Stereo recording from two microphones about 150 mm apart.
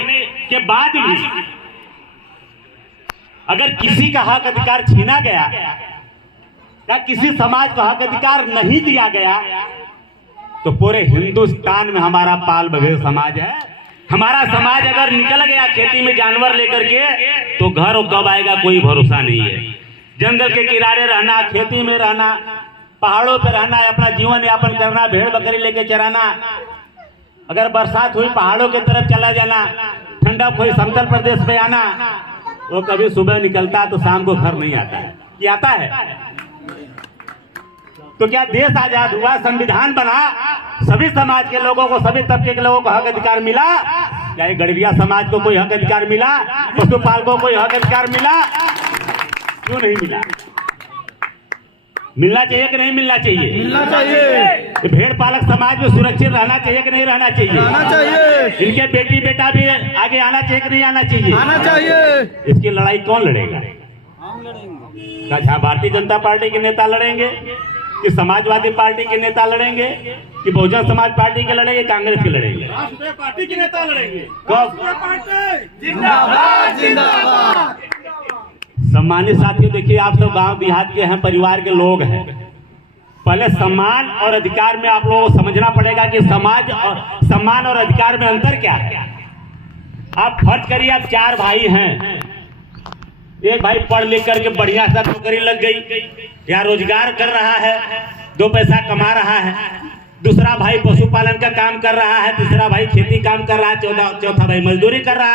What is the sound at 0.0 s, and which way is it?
A man's voice, 45° right (ahead or behind).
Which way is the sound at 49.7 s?
30° right (ahead or behind).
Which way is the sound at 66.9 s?
40° right (ahead or behind).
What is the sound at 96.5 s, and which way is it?
A man's voice, 70° right (ahead or behind).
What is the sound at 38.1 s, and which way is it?
A man's voice, 20° right (ahead or behind).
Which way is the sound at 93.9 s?
45° right (ahead or behind).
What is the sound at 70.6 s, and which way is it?
A man's voice, 30° right (ahead or behind).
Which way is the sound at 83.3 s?
45° right (ahead or behind).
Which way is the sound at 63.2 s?
40° right (ahead or behind).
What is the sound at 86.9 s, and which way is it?
A man's voice, 45° right (ahead or behind).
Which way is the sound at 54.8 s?
35° right (ahead or behind).